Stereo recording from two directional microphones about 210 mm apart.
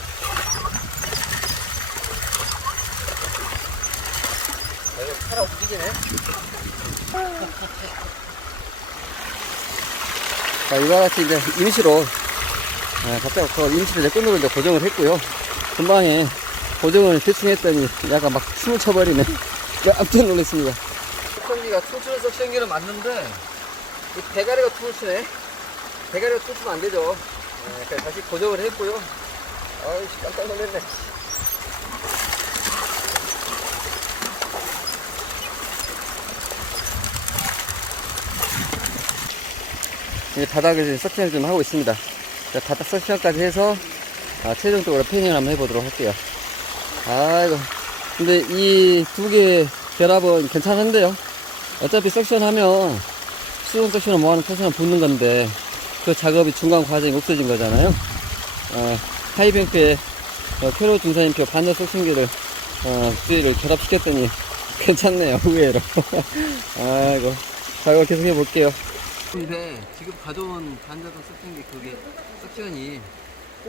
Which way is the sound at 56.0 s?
25° right (ahead or behind).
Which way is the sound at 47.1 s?
20° right (ahead or behind).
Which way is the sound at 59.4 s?
30° right (ahead or behind).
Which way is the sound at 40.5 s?
15° right (ahead or behind).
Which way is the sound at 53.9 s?
30° right (ahead or behind).